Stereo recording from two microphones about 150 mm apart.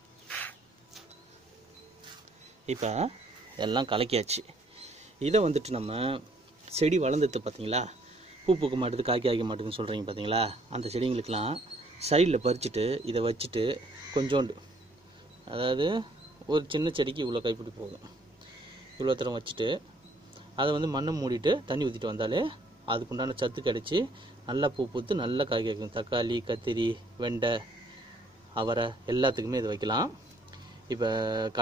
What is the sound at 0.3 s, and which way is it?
Bird, 10° left (ahead or behind).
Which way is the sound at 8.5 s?
35° right (ahead or behind).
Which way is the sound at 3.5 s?
30° right (ahead or behind).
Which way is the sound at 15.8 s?
30° right (ahead or behind).